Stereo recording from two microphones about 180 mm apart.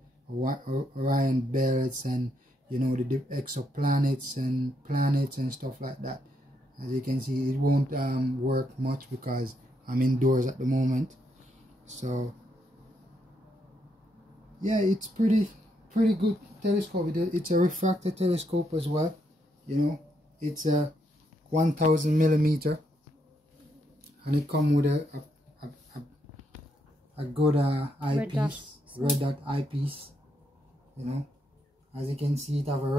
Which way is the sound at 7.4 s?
55° right (ahead or behind).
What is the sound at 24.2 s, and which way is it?
Speech, 60° right (ahead or behind).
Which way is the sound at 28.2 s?
10° right (ahead or behind).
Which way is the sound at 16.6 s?
55° right (ahead or behind).